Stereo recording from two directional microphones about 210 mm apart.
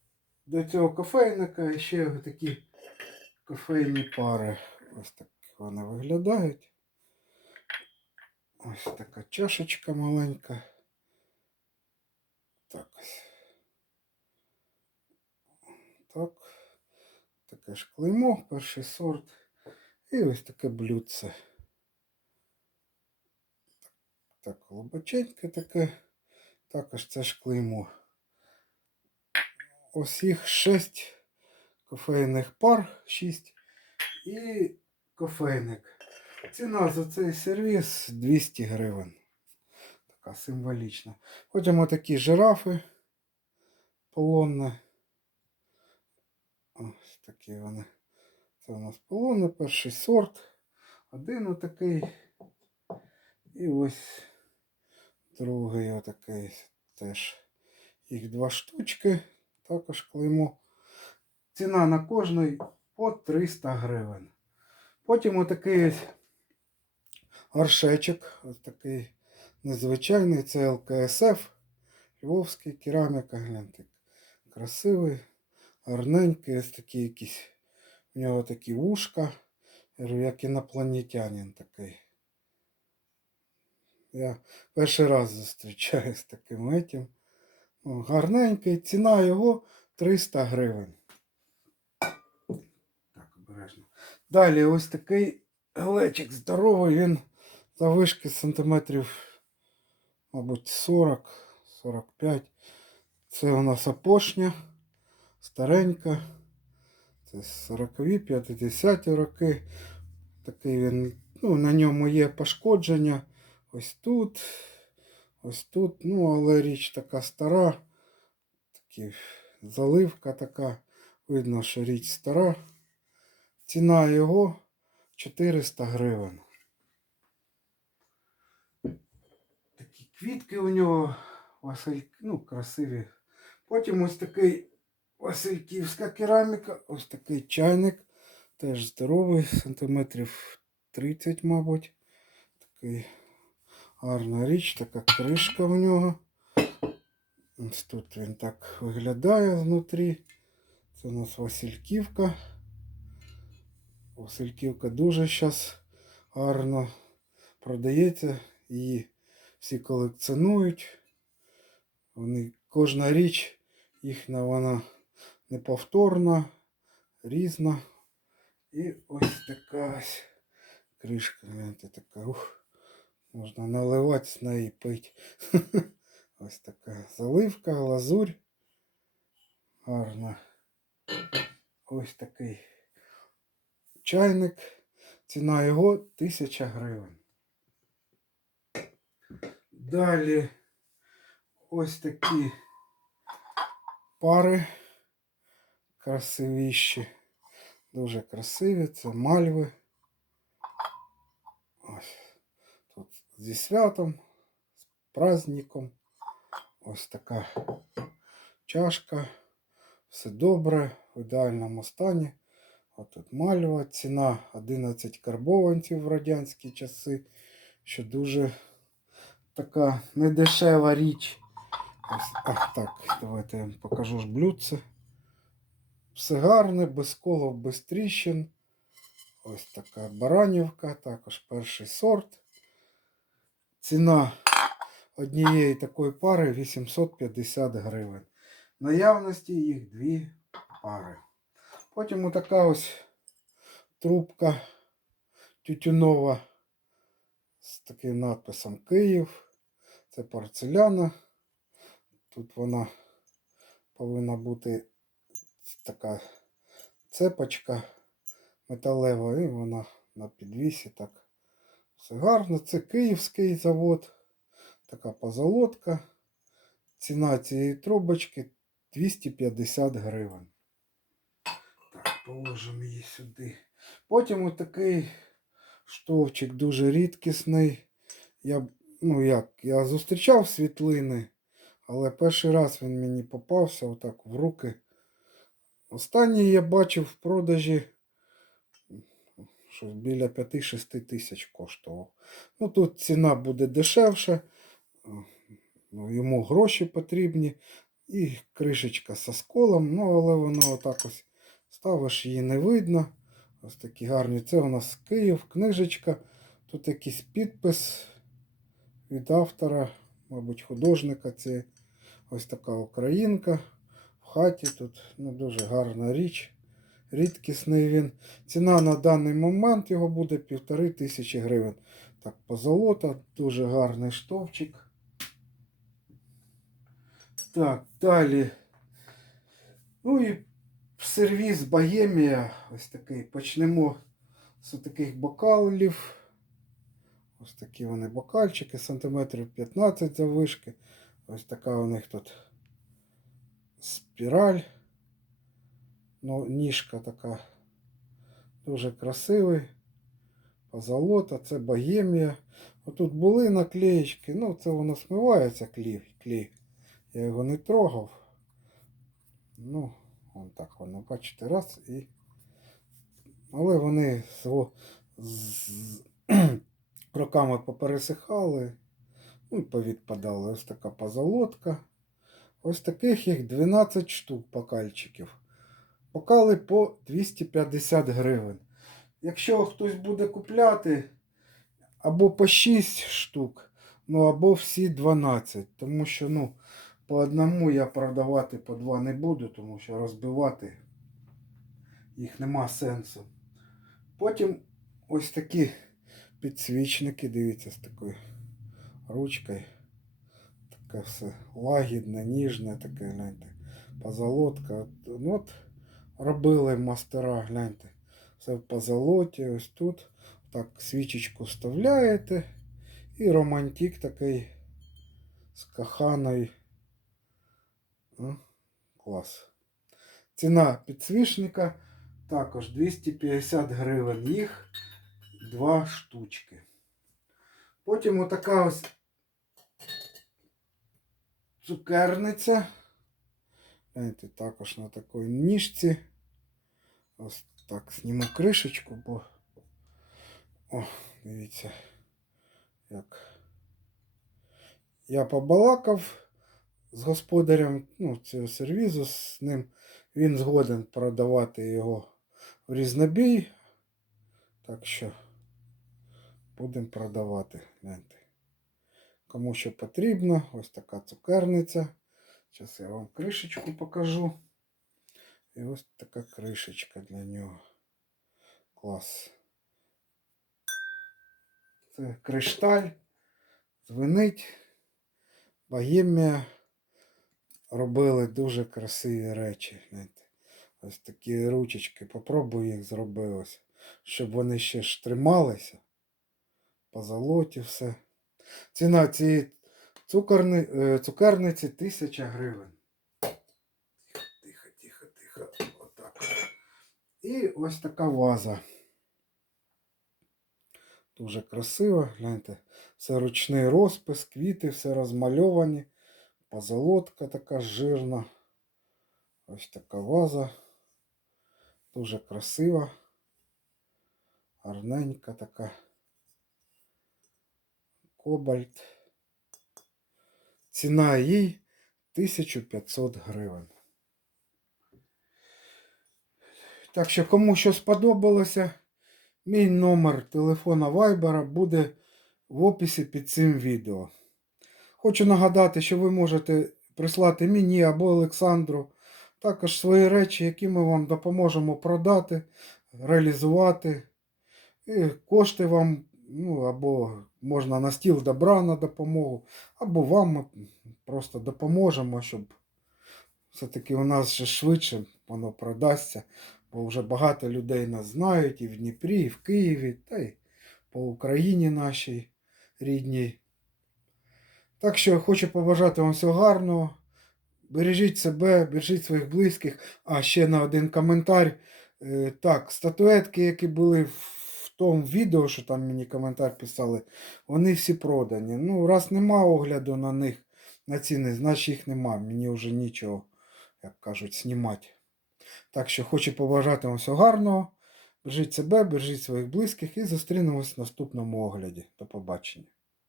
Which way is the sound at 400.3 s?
35° right (ahead or behind).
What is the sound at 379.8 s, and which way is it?
Speech, 40° right (ahead or behind).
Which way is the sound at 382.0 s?
45° right (ahead or behind).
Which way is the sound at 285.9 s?
35° right (ahead or behind).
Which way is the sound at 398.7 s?
35° right (ahead or behind).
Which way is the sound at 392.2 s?
30° right (ahead or behind).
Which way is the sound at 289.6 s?
40° right (ahead or behind).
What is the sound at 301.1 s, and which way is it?
Speech, 35° right (ahead or behind).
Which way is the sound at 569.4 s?
40° right (ahead or behind).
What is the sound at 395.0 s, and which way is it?
Speech, 35° right (ahead or behind).